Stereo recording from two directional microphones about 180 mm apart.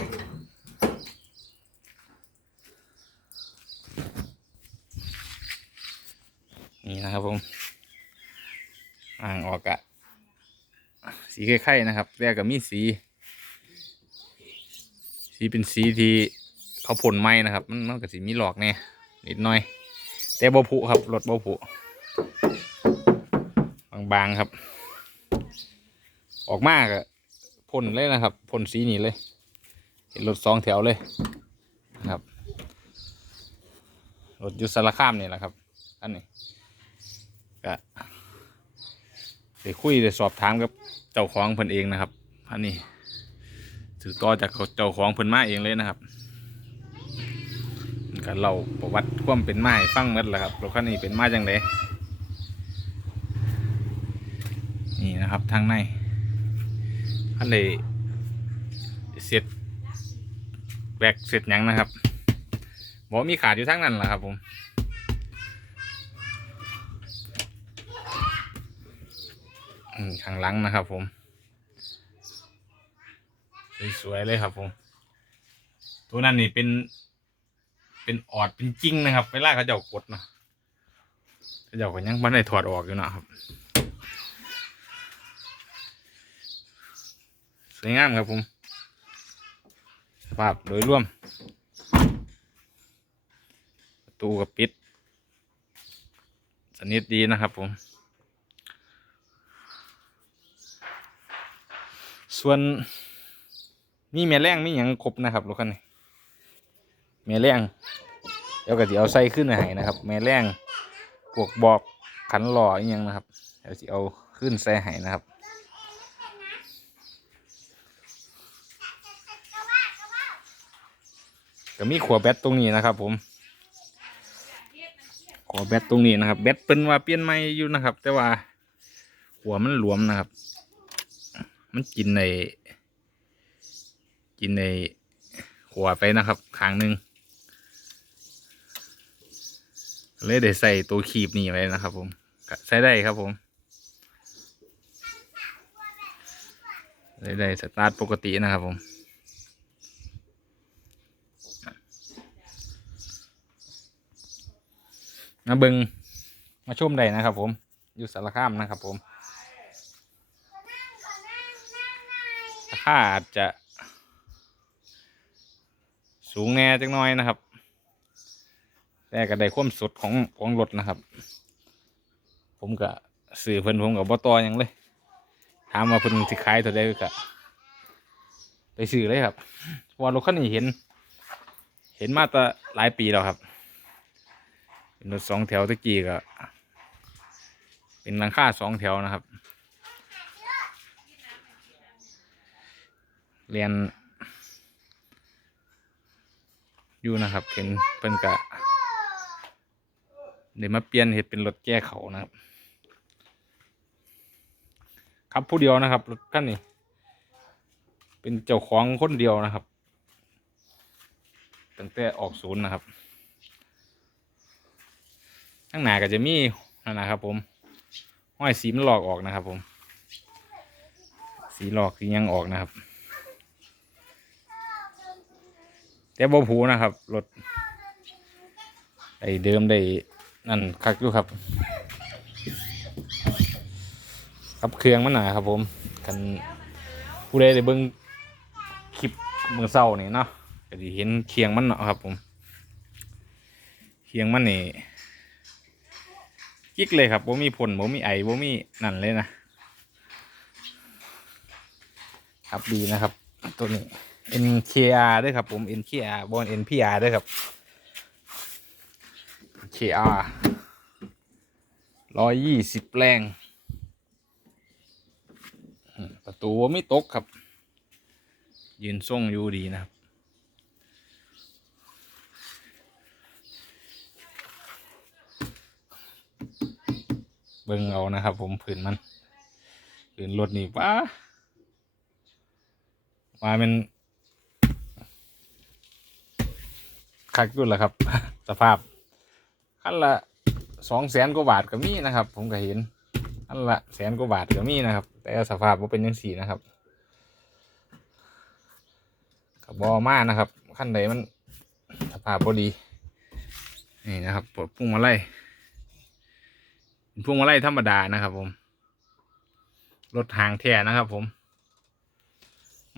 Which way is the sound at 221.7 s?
15° right (ahead or behind).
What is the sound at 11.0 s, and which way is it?
Speech, 10° right (ahead or behind).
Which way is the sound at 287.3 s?
15° right (ahead or behind).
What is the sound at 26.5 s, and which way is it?
Speech, 15° right (ahead or behind).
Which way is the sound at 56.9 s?
Centre (ahead or behind).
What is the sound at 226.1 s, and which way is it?
Speech, 10° right (ahead or behind).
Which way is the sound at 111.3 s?
25° left (ahead or behind).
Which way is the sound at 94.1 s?
10° right (ahead or behind).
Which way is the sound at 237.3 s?
40° right (ahead or behind).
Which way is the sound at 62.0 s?
40° right (ahead or behind).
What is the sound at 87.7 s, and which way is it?
Speech, 5° right (ahead or behind).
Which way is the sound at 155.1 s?
20° right (ahead or behind).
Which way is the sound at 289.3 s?
5° right (ahead or behind).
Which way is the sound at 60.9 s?
5° right (ahead or behind).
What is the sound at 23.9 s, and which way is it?
Speech, 5° right (ahead or behind).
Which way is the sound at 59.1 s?
Centre (ahead or behind).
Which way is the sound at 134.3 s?
5° right (ahead or behind).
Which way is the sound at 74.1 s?
15° left (ahead or behind).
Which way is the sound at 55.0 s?
5° right (ahead or behind).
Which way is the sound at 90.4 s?
20° right (ahead or behind).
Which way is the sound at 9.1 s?
5° right (ahead or behind).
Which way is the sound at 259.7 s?
20° right (ahead or behind).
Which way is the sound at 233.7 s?
25° right (ahead or behind).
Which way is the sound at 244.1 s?
10° right (ahead or behind).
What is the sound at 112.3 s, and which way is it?
Speech, 5° right (ahead or behind).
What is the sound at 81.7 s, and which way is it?
Speech, centre (ahead or behind).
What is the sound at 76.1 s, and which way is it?
Speech, 10° left (ahead or behind).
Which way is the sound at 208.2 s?
10° right (ahead or behind).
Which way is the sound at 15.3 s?
5° right (ahead or behind).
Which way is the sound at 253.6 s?
Centre (ahead or behind).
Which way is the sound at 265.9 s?
30° right (ahead or behind).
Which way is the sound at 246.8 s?
10° right (ahead or behind).